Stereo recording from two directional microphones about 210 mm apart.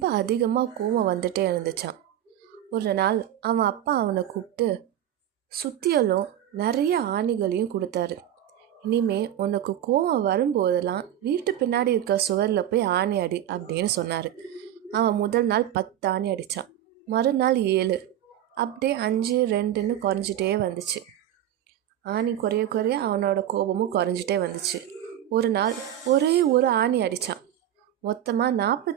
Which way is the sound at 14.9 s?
50° right (ahead or behind).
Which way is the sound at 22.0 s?
55° right (ahead or behind).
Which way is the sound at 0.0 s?
50° right (ahead or behind).